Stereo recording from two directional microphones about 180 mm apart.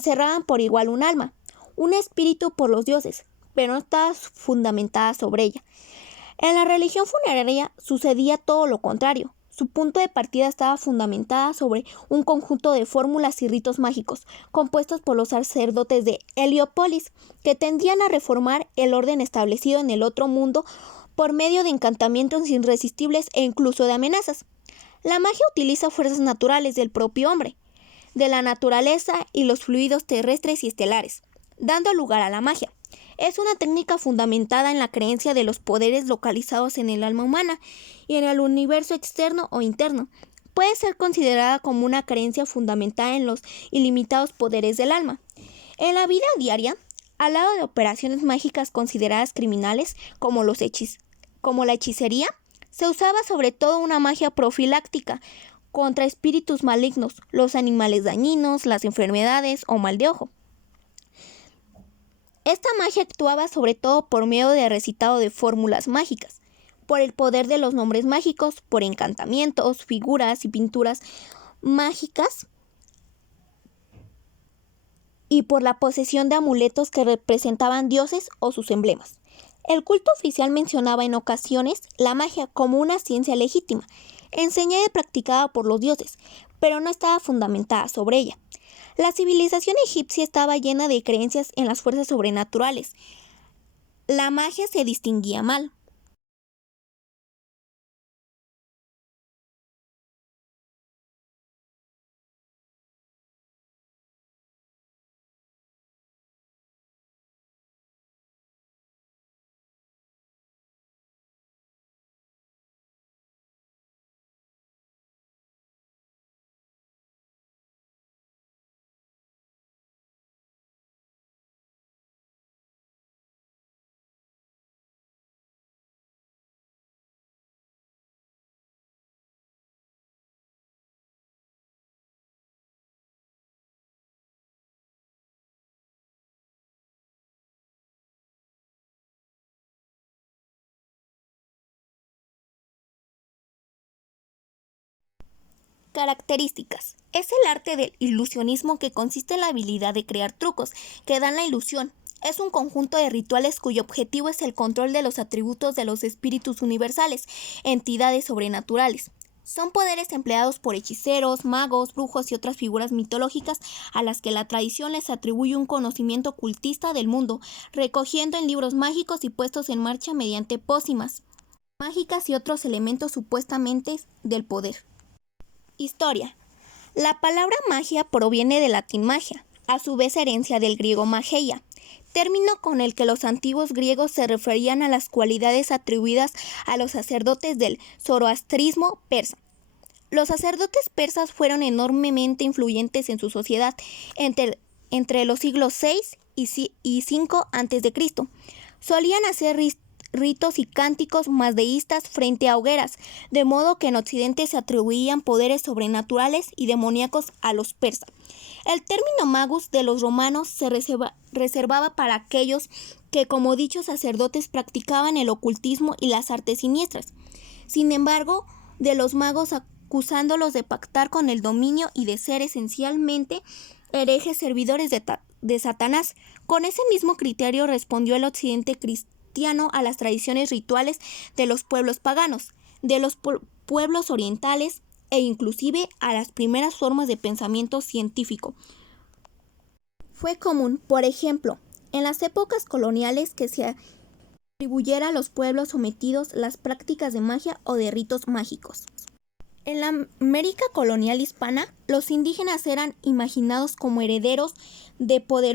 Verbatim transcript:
encerraban por igual un alma, un espíritu por los dioses, pero no estaba fundamentada sobre ella. En la religión funeraria sucedía todo lo contrario. Su punto de partida estaba fundamentada sobre un conjunto de fórmulas y ritos mágicos, compuestos por los sacerdotes de Heliópolis, que tendían a reformar el orden establecido en el otro mundo por medio de encantamientos irresistibles e incluso de amenazas. La magia utiliza fuerzas naturales del propio hombre, de la naturaleza y los fluidos terrestres y estelares, dando lugar a la magia. Es una técnica fundamentada en la creencia de los poderes localizados en el alma humana y en el universo externo o interno. Puede ser considerada como una creencia fundamentada en los ilimitados poderes del alma. En la vida diaria, al lado de operaciones mágicas consideradas criminales como, los hechis- como la hechicería, se usaba sobre todo una magia profiláctica contra espíritus malignos, los animales dañinos, las enfermedades o mal de ojo. Esta magia actuaba sobre todo por medio de recitado de fórmulas mágicas, por el poder de los nombres mágicos, por encantamientos, figuras y pinturas mágicas y por la posesión de amuletos que representaban dioses o sus emblemas. El culto oficial mencionaba en ocasiones la magia como una ciencia legítima, enseñada y practicada por los dioses, pero no estaba fundamentada sobre ella. La civilización egipcia estaba llena de creencias en las fuerzas sobrenaturales. La magia se distinguía mal. Características. Es el arte del ilusionismo que consiste en la habilidad de crear trucos que dan la ilusión. Es un conjunto de rituales cuyo objetivo es el control de los atributos de los espíritus universales, entidades sobrenaturales. Son poderes empleados por hechiceros, magos, brujos y otras figuras mitológicas a las que la tradición les atribuye un conocimiento ocultista del mundo, recogiendo en libros mágicos y puestos en marcha mediante pócimas mágicas y otros elementos supuestamente del poder. Historia. La palabra magia proviene del latín magia, a su vez herencia del griego mageia, término con el que los antiguos griegos se referían a las cualidades atribuidas a los sacerdotes del zoroastrismo persa. Los sacerdotes persas fueron enormemente influyentes en su sociedad entre, entre los siglos seis y cinco antes de Cristo. Solían hacer ritos y cánticos mazdeístas frente a hogueras, de modo que en Occidente se atribuían poderes sobrenaturales y demoníacos a los persas. El término magus de los romanos se reserva, reservaba para aquellos que, como dichos sacerdotes, practicaban el ocultismo y las artes siniestras. Sin embargo, de los magos acusándolos de pactar con el dominio y de ser esencialmente herejes servidores de, de Satanás. Con ese mismo criterio respondió el occidente cristiano a las tradiciones rituales de los pueblos paganos, de los pueblos orientales e inclusive a las primeras formas de pensamiento científico. Fue común, por ejemplo, en las épocas coloniales que se atribuyera a los pueblos sometidos las prácticas de magia o de ritos mágicos. En la América colonial hispana, los indígenas eran imaginados como herederos de poderosos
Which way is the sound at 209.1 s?
35° left (ahead or behind).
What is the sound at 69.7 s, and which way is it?
A woman's voice, 50° left (ahead or behind).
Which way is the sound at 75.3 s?
50° left (ahead or behind).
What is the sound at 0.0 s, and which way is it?
A woman's voice, 40° left (ahead or behind).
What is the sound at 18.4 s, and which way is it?
A woman's voice, 45° left (ahead or behind).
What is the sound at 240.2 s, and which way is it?
Speech, 20° left (ahead or behind).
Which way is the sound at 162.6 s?
30° left (ahead or behind).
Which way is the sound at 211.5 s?
55° left (ahead or behind).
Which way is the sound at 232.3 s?
45° left (ahead or behind).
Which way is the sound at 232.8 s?
30° left (ahead or behind).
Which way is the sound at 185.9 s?
45° left (ahead or behind).